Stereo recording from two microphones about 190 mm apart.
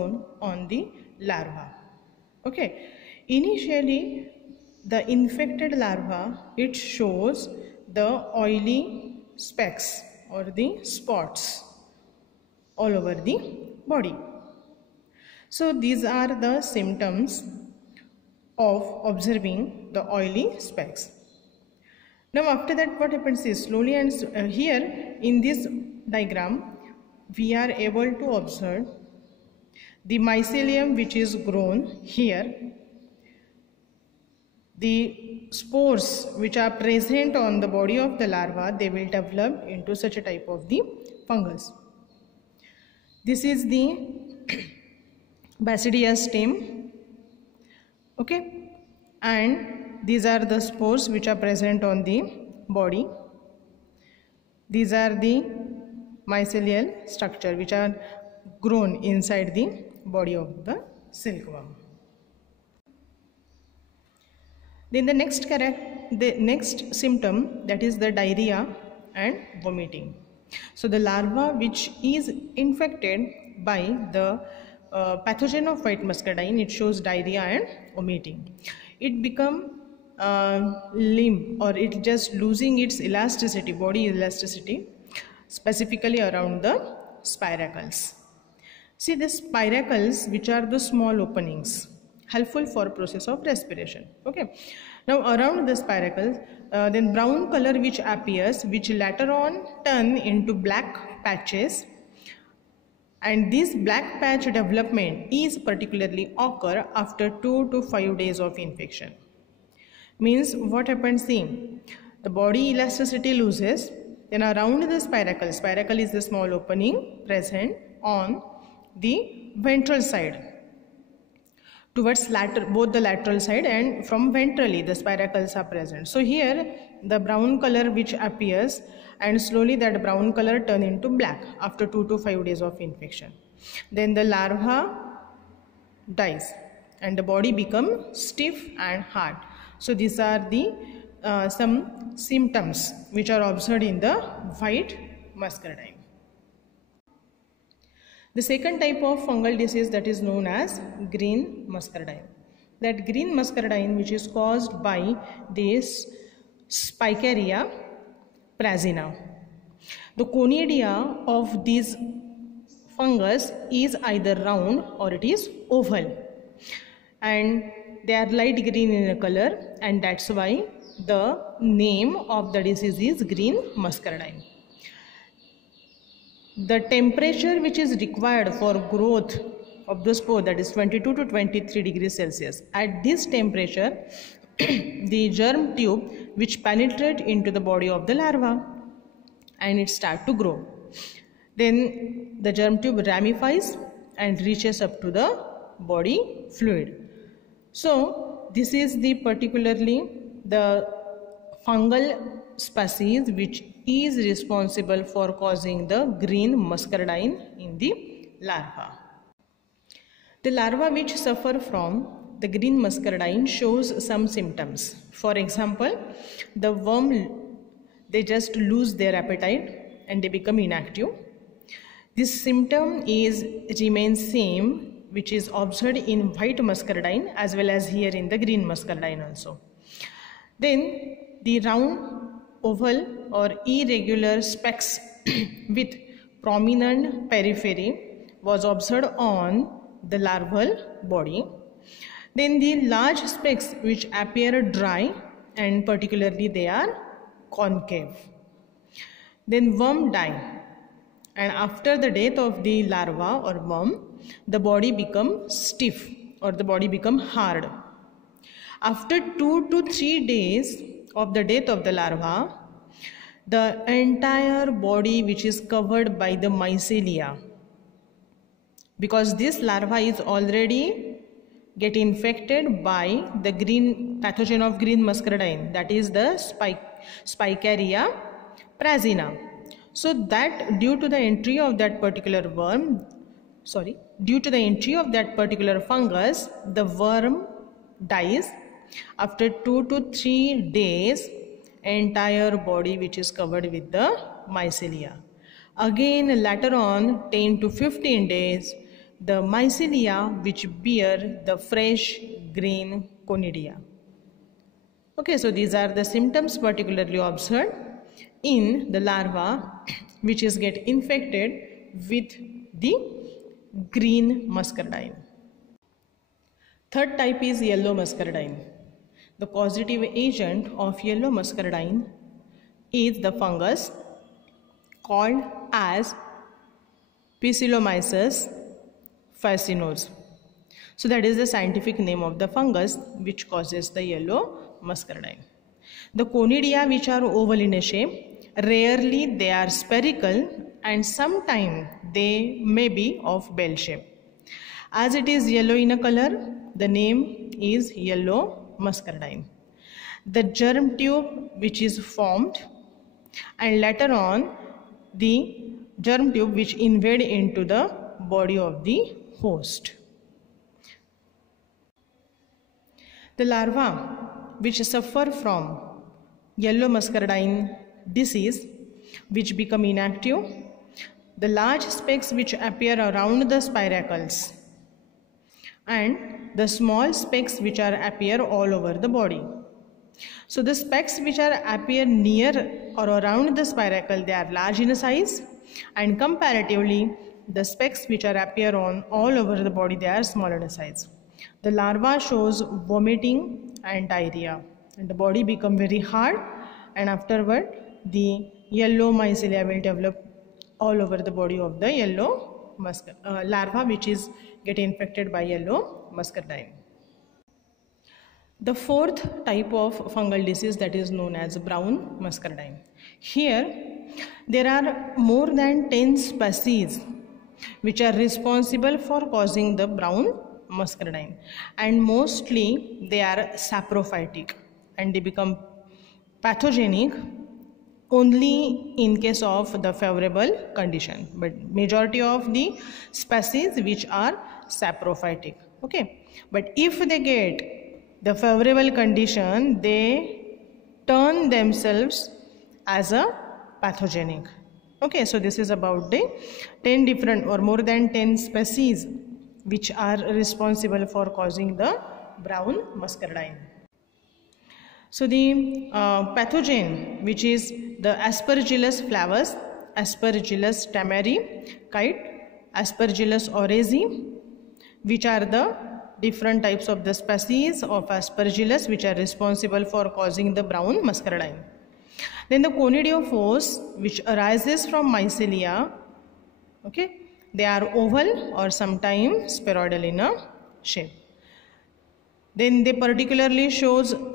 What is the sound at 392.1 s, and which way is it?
A woman's voice, 55° left (ahead or behind).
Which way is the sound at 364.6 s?
60° left (ahead or behind).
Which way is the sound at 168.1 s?
55° left (ahead or behind).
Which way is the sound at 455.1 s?
60° left (ahead or behind).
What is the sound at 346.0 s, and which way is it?
A woman's voice, 60° left (ahead or behind).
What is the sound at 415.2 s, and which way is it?
A woman's voice, 55° left (ahead or behind).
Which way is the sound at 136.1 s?
65° left (ahead or behind).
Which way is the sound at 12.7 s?
55° left (ahead or behind).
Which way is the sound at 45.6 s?
65° left (ahead or behind).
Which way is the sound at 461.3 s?
60° left (ahead or behind).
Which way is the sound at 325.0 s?
60° left (ahead or behind).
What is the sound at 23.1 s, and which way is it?
A woman's voice, 55° left (ahead or behind).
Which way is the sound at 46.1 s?
65° left (ahead or behind).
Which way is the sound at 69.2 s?
55° left (ahead or behind).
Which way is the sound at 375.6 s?
60° left (ahead or behind).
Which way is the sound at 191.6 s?
55° left (ahead or behind).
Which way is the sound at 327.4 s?
60° left (ahead or behind).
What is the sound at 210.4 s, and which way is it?
Speech, 55° left (ahead or behind).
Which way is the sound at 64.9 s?
60° left (ahead or behind).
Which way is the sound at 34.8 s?
60° left (ahead or behind).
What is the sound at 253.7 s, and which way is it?
A woman's voice, 60° left (ahead or behind).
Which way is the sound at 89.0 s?
60° left (ahead or behind).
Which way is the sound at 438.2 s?
60° left (ahead or behind).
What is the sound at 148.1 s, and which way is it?
A woman's voice, 50° left (ahead or behind).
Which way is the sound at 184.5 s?
50° left (ahead or behind).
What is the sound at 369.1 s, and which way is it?
A woman's voice, 55° left (ahead or behind).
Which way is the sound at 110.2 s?
60° left (ahead or behind).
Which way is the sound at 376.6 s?
55° left (ahead or behind).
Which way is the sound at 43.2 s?
65° left (ahead or behind).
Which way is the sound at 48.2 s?
65° left (ahead or behind).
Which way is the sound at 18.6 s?
55° left (ahead or behind).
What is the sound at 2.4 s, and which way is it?
A woman's voice, 55° left (ahead or behind).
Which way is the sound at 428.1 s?
60° left (ahead or behind).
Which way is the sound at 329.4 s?
60° left (ahead or behind).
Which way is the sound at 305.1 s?
60° left (ahead or behind).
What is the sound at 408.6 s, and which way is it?
A woman's voice, 55° left (ahead or behind).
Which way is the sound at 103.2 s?
60° left (ahead or behind).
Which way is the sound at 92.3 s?
60° left (ahead or behind).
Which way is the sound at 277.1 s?
60° left (ahead or behind).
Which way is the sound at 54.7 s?
65° left (ahead or behind).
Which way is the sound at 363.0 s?
60° left (ahead or behind).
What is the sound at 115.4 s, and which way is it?
A woman's voice, 60° left (ahead or behind).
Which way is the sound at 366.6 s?
55° left (ahead or behind).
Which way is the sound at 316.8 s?
45° left (ahead or behind).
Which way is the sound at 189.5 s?
55° left (ahead or behind).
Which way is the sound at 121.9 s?
60° left (ahead or behind).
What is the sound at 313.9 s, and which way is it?
Speech, 60° left (ahead or behind).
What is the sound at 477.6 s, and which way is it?
A woman's voice, 60° left (ahead or behind).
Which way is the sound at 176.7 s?
55° left (ahead or behind).